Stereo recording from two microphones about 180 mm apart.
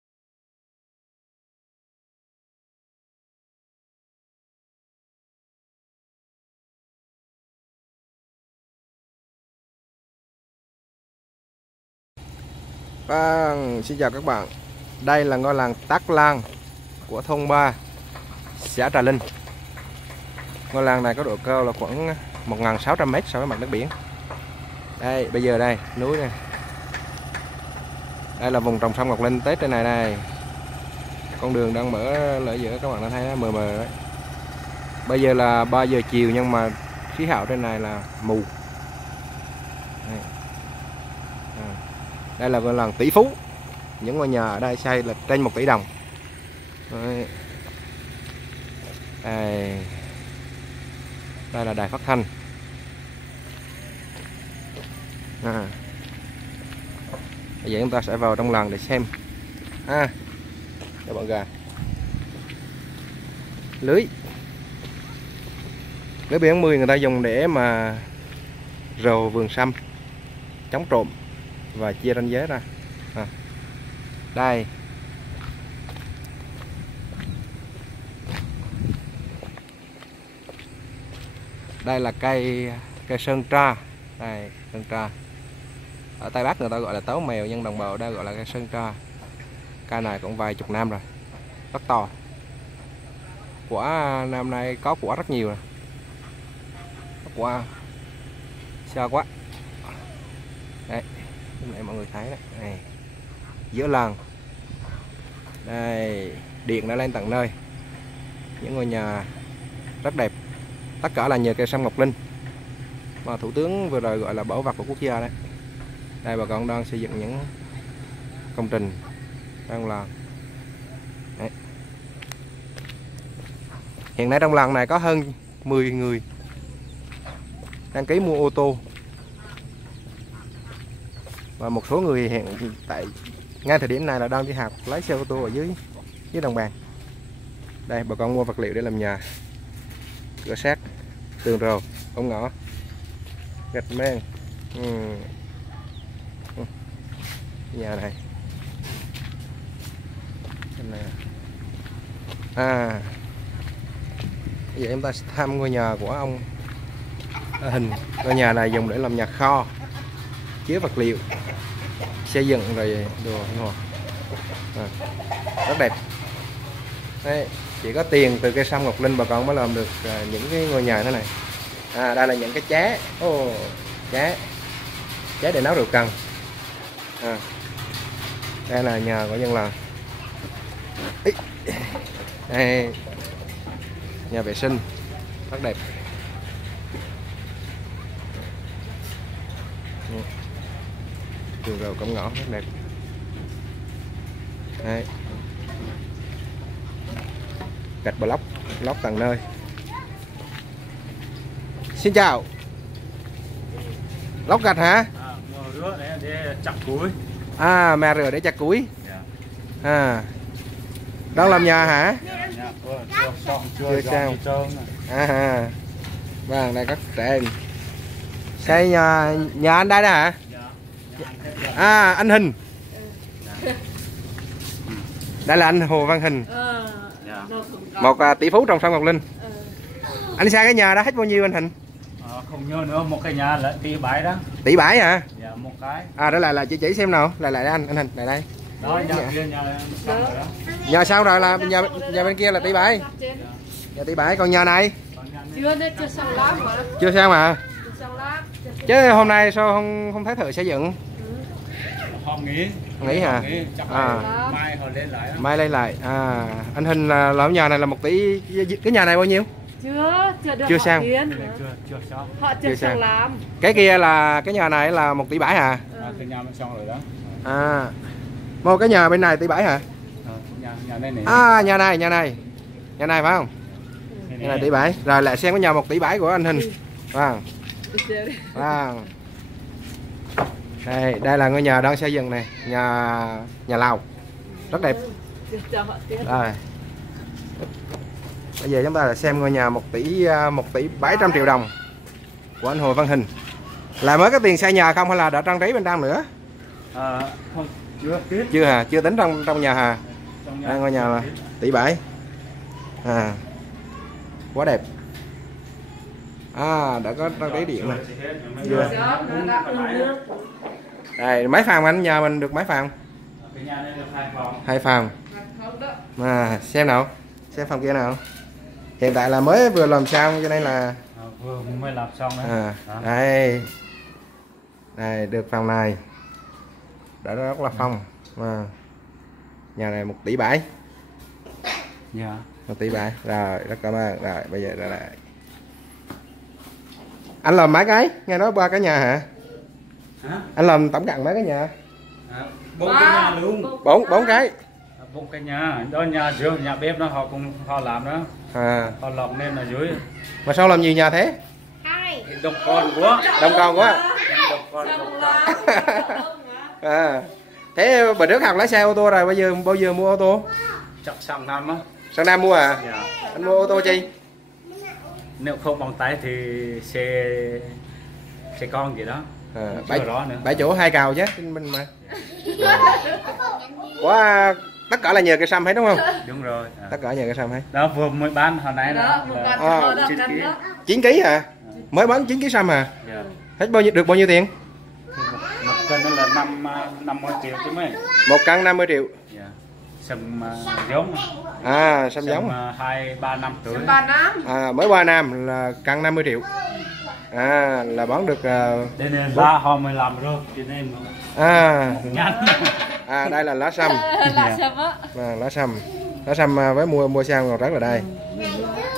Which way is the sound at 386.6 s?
Centre (ahead or behind).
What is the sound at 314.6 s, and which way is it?
Speech, 10° right (ahead or behind).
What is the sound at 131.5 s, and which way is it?
Speech, 5° right (ahead or behind).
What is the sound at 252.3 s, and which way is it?
A woman's voice, 45° right (ahead or behind).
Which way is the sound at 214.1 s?
5° left (ahead or behind).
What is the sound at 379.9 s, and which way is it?
A woman's voice, 45° left (ahead or behind).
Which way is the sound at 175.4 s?
5° left (ahead or behind).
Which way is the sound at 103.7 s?
Centre (ahead or behind).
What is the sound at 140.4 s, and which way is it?
Speech, centre (ahead or behind).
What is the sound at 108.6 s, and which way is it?
Speech, centre (ahead or behind).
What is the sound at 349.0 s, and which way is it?
Speech, centre (ahead or behind).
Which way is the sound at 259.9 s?
35° right (ahead or behind).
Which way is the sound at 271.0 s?
Centre (ahead or behind).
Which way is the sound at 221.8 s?
Centre (ahead or behind).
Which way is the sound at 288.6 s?
10° right (ahead or behind).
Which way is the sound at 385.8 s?
Centre (ahead or behind).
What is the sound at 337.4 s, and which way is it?
Speech, 10° right (ahead or behind).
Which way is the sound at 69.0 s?
5° right (ahead or behind).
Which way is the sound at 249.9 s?
5° right (ahead or behind).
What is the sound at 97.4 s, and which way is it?
Speech, centre (ahead or behind).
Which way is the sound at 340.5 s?
10° right (ahead or behind).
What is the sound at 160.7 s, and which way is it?
Speech, 5° right (ahead or behind).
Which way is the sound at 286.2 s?
5° left (ahead or behind).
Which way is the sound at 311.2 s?
Centre (ahead or behind).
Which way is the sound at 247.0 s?
5° right (ahead or behind).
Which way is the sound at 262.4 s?
45° right (ahead or behind).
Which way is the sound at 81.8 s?
Centre (ahead or behind).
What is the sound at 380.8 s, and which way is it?
Speech, centre (ahead or behind).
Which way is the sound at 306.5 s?
15° right (ahead or behind).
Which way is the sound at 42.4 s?
5° left (ahead or behind).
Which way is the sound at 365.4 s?
Centre (ahead or behind).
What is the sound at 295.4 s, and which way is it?
Speech, 5° right (ahead or behind).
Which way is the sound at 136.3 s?
10° right (ahead or behind).